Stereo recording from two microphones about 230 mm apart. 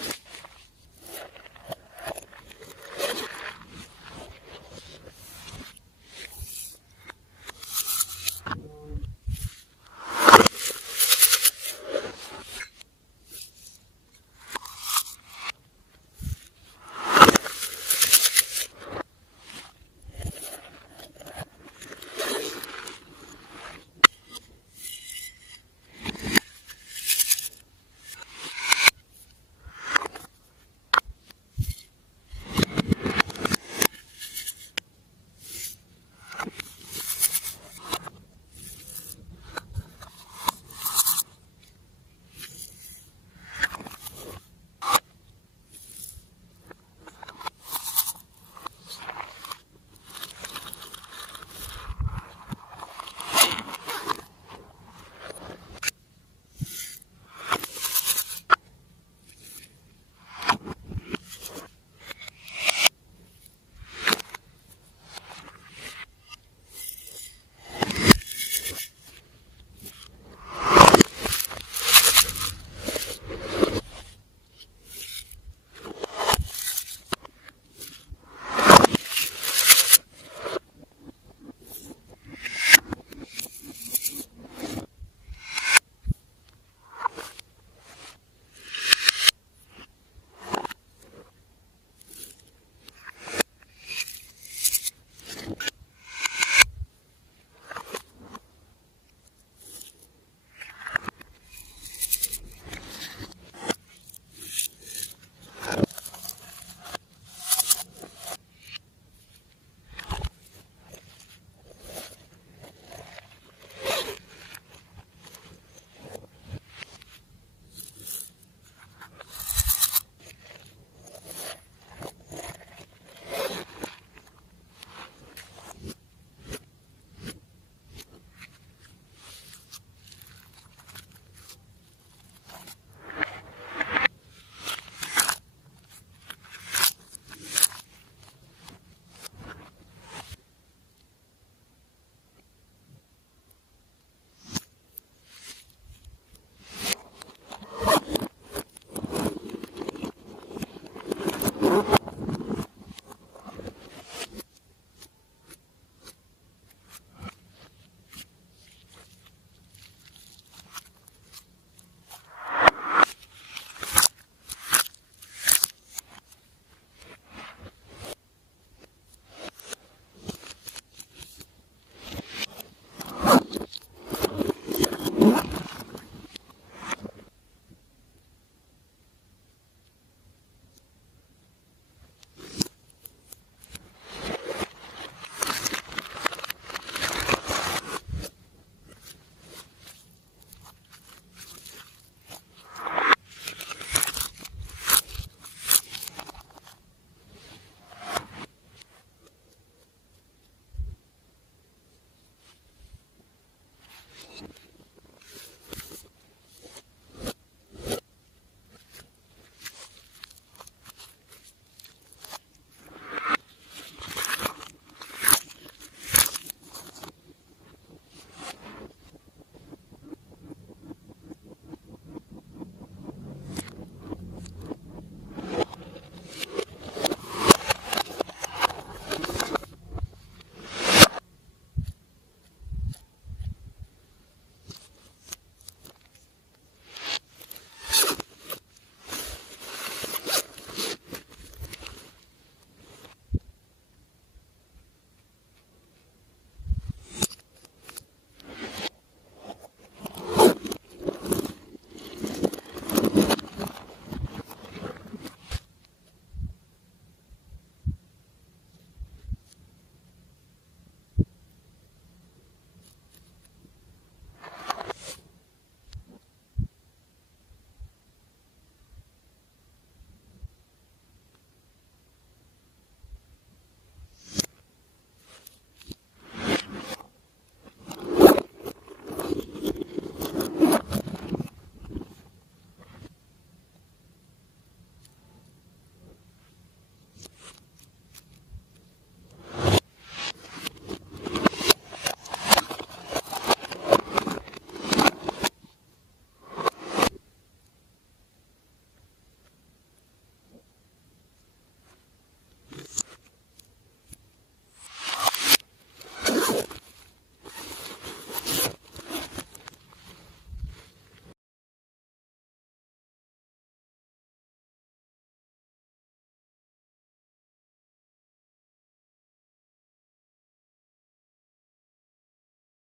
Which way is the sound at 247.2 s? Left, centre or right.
Centre.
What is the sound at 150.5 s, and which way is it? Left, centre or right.
Vehicle, centre.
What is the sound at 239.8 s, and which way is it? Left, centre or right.
Zipper, centre.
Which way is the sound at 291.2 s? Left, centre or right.
Centre.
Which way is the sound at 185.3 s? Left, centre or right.
Centre.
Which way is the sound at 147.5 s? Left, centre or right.
Centre.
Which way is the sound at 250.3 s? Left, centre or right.
Centre.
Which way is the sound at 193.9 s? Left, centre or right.
Centre.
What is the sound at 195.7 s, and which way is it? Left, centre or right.
Scissors, centre.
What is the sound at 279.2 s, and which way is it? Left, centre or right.
Zipper, centre.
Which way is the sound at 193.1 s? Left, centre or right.
Left.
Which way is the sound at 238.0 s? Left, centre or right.
Centre.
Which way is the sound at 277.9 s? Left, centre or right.
Centre.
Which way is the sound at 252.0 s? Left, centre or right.
Centre.